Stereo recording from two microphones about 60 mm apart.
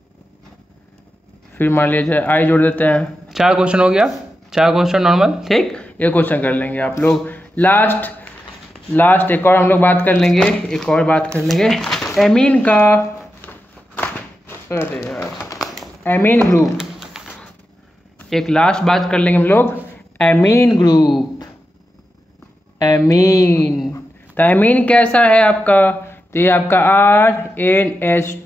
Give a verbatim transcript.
फिर मान लीजिए आई जोड़ देते हैं। चार क्वेश्चन हो गया, चार क्वेश्चन नॉर्मल, ठीक। एक क्वेश्चन कर लेंगे आप लोग लास्ट लास्ट एक और हम लोग बात कर लेंगे, एक और बात कर लेंगे एमीन का, अरे यार एमीन ग्रुप, एक लास्ट बात कर लेंगे हम लोग एमीन ग्रुप, एमीन। तो एमीन कैसा है आपका, तो ये आपका आर एन एच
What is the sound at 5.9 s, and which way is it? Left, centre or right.
Speech, left.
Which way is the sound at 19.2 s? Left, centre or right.
Left.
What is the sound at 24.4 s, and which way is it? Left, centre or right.
Speech, left.